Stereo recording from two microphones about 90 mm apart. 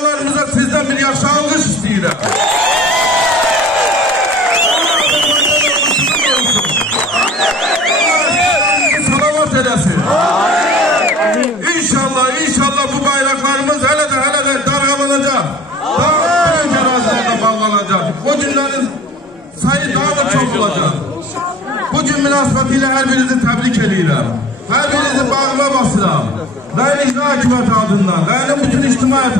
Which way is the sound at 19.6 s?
45° right (ahead or behind).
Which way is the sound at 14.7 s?
50° right (ahead or behind).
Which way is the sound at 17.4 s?
50° right (ahead or behind).